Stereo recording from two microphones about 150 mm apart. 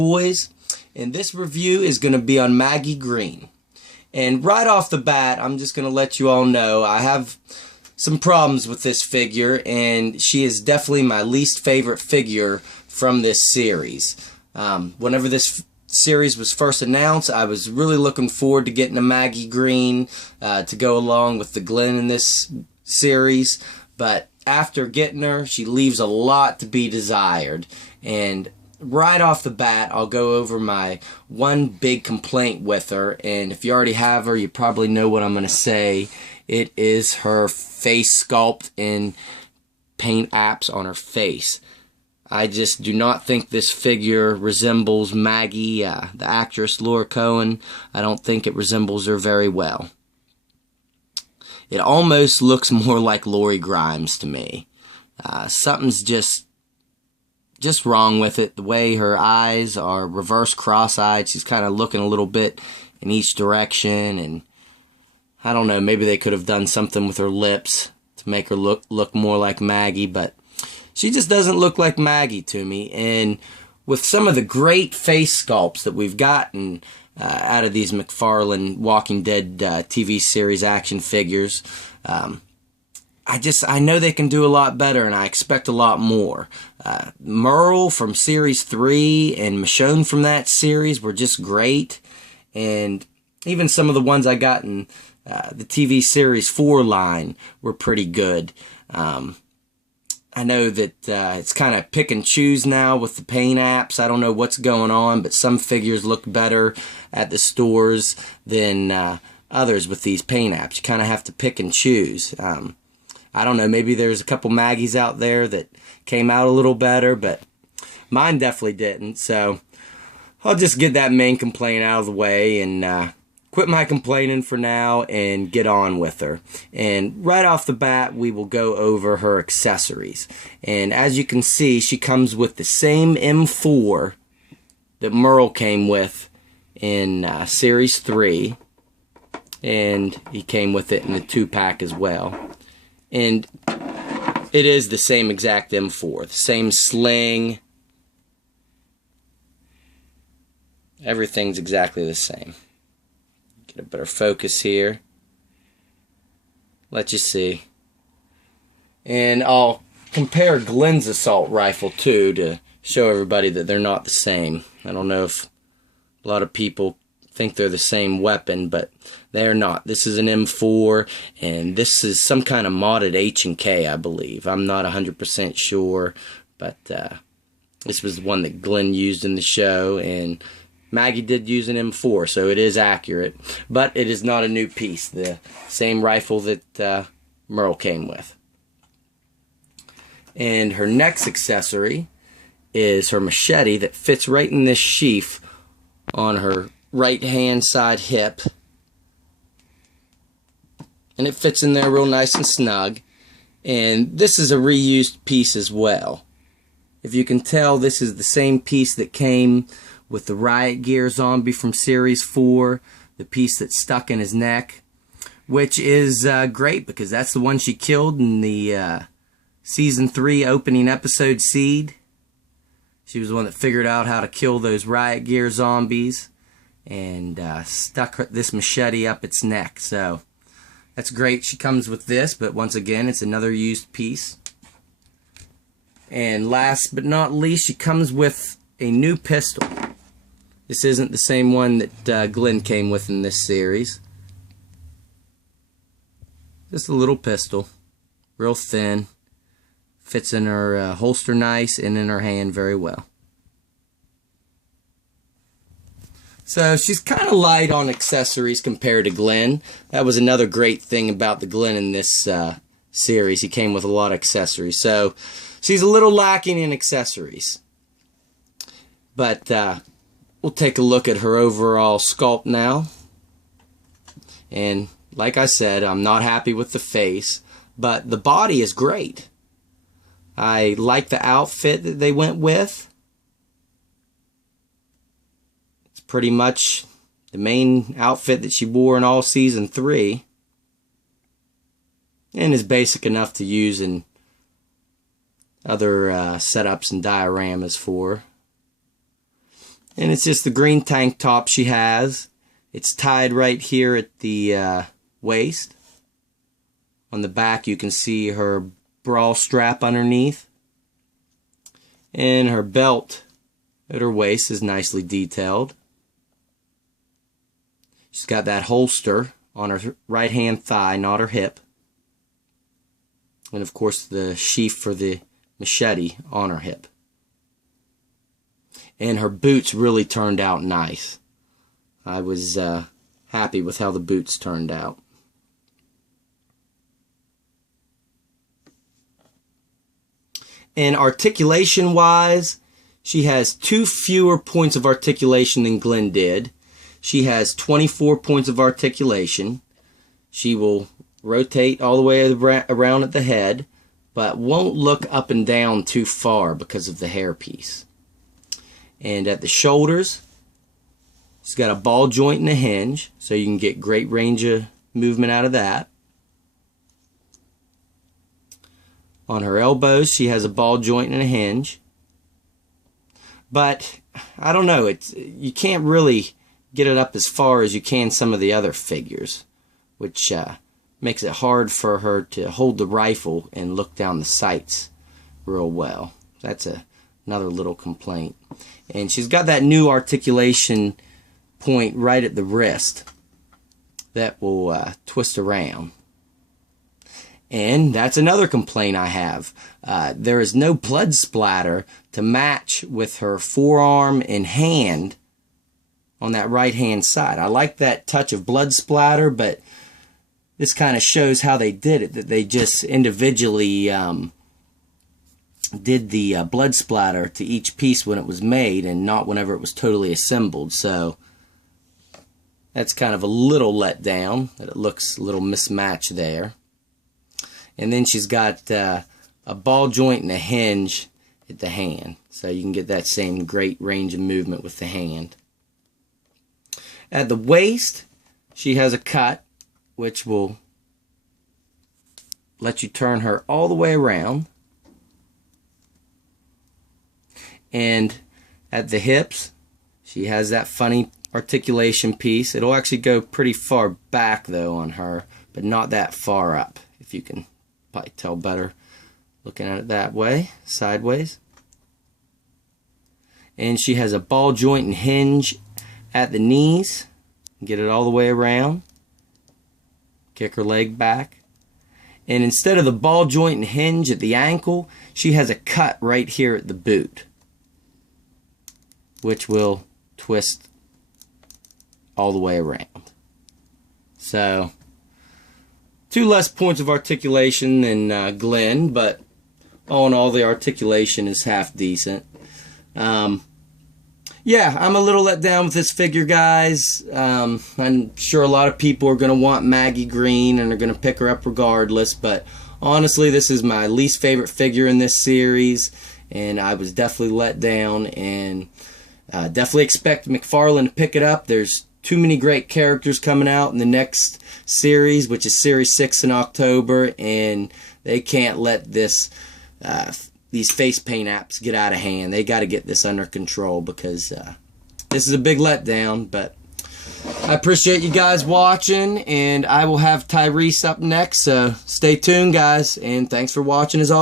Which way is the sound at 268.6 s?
45° right (ahead or behind).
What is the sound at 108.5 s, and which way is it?
Speech, 55° right (ahead or behind).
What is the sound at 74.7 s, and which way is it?
Speech, 70° right (ahead or behind).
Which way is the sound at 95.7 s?
60° right (ahead or behind).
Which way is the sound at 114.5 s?
55° right (ahead or behind).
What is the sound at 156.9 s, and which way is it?
Speech, 45° right (ahead or behind).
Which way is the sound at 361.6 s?
60° right (ahead or behind).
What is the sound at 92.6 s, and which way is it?
Speech, 70° right (ahead or behind).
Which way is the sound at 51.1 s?
45° right (ahead or behind).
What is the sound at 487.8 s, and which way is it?
Speech, 55° right (ahead or behind).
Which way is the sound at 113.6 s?
40° right (ahead or behind).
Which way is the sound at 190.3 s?
55° right (ahead or behind).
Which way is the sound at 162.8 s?
50° right (ahead or behind).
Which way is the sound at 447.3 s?
65° right (ahead or behind).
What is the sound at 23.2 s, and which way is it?
Speech, 40° right (ahead or behind).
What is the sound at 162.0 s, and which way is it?
Speech, 50° right (ahead or behind).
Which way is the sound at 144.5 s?
45° right (ahead or behind).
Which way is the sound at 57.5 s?
50° right (ahead or behind).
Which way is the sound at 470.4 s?
55° right (ahead or behind).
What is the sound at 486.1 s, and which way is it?
Speech, 55° right (ahead or behind).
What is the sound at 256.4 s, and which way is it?
Speech, 60° right (ahead or behind).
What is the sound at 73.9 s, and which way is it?
Speech, 35° right (ahead or behind).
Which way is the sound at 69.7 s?
50° right (ahead or behind).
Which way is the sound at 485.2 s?
55° right (ahead or behind).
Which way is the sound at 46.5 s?
45° right (ahead or behind).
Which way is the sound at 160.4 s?
35° right (ahead or behind).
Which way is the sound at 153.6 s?
45° right (ahead or behind).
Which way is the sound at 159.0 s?
55° right (ahead or behind).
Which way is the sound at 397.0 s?
55° right (ahead or behind).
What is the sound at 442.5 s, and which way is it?
Speech, 70° right (ahead or behind).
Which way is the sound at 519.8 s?
50° right (ahead or behind).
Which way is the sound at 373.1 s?
50° right (ahead or behind).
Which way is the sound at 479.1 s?
55° right (ahead or behind).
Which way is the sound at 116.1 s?
55° right (ahead or behind).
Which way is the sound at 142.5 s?
50° right (ahead or behind).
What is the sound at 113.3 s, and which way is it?
Speech, 55° right (ahead or behind).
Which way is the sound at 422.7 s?
45° right (ahead or behind).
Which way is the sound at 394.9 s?
60° right (ahead or behind).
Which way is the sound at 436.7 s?
50° right (ahead or behind).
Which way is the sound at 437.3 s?
50° right (ahead or behind).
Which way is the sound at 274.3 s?
50° right (ahead or behind).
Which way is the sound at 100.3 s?
40° right (ahead or behind).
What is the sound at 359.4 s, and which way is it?
Speech, 60° right (ahead or behind).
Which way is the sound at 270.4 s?
45° right (ahead or behind).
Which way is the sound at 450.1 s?
60° right (ahead or behind).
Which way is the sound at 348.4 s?
50° right (ahead or behind).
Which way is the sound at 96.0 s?
40° right (ahead or behind).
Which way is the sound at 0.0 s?
35° right (ahead or behind).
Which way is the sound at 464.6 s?
55° right (ahead or behind).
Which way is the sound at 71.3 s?
40° right (ahead or behind).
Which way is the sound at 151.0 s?
45° right (ahead or behind).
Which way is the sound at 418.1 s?
50° right (ahead or behind).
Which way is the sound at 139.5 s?
50° right (ahead or behind).